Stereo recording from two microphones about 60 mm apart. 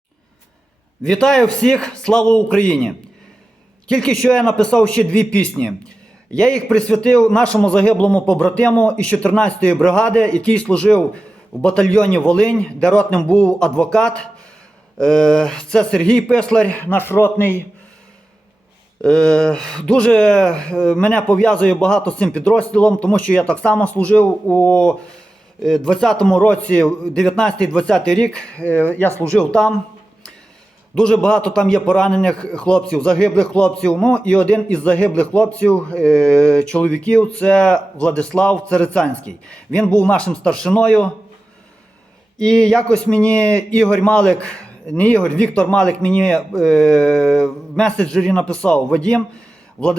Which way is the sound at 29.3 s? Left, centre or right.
Centre.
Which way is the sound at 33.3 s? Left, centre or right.
Centre.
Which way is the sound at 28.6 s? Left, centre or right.
Left.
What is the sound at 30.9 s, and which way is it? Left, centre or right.
Speech, centre.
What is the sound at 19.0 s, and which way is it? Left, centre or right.
Speech, centre.